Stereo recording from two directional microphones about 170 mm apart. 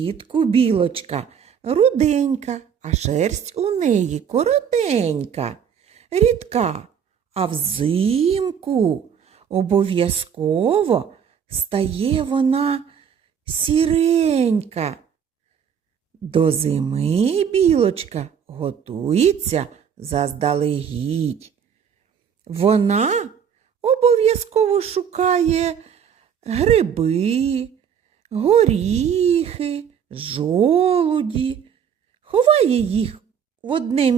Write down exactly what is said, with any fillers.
Влітку білочка руденька, а шерсть у неї коротенька, рідка, а взимку обов'язково стає вона сіренька. До зими білочка готується заздалегідь. Вона обов'язково шукає гриби, горіхи, жолуді, ховає їх в одне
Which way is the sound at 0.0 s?
30° right (ahead or behind).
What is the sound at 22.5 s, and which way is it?
A woman's voice, 35° right (ahead or behind).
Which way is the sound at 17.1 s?
35° right (ahead or behind).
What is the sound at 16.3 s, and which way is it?
Speech, 30° right (ahead or behind).